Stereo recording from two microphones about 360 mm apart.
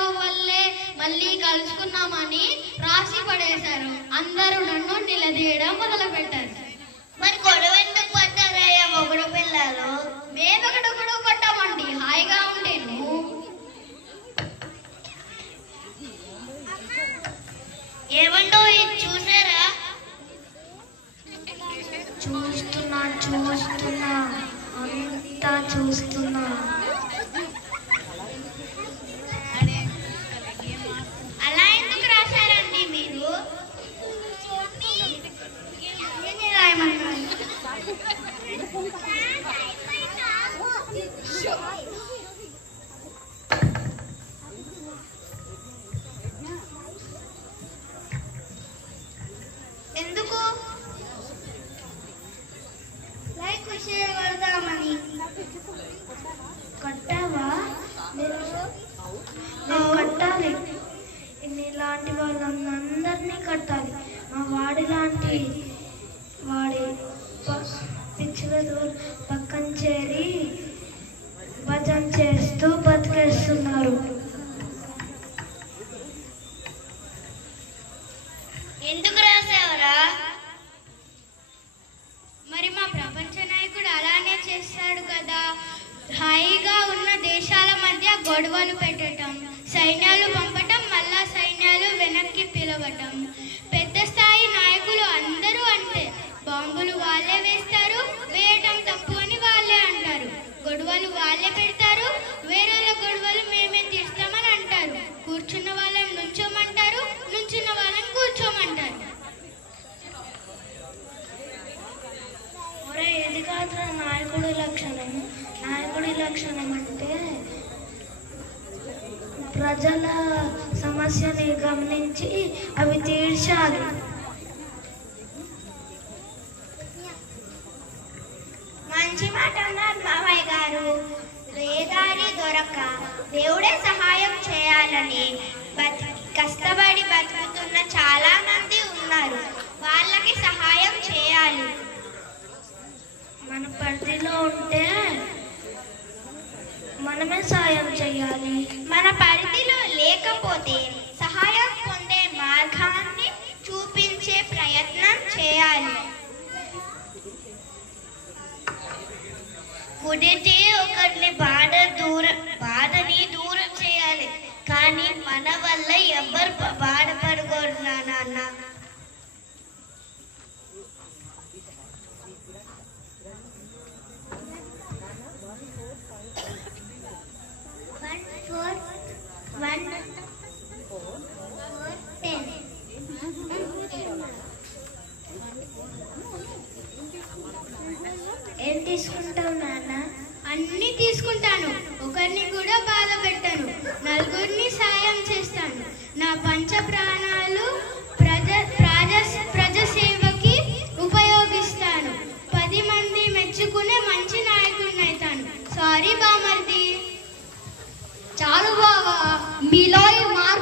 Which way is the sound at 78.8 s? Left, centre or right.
Centre.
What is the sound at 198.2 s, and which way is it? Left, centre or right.
Music, centre.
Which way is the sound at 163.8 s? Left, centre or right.
Centre.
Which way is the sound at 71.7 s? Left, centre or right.
Centre.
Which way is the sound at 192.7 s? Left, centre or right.
Centre.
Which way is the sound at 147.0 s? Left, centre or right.
Centre.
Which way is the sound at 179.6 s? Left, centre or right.
Centre.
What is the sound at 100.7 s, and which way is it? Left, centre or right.
Chatter, centre.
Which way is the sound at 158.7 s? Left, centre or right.
Centre.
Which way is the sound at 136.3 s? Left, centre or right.
Centre.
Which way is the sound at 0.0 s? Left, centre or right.
Centre.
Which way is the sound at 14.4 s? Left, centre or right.
Centre.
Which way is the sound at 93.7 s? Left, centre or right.
Centre.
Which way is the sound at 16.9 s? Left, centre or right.
Right.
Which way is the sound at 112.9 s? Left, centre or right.
Centre.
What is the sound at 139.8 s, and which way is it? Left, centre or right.
Children playing, centre.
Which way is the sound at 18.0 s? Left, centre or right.
Centre.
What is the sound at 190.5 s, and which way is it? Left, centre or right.
A child's voice, centre.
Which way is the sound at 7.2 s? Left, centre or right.
Centre.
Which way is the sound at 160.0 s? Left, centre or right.
Centre.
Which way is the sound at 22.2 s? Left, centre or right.
Right.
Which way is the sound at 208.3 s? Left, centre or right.
Centre.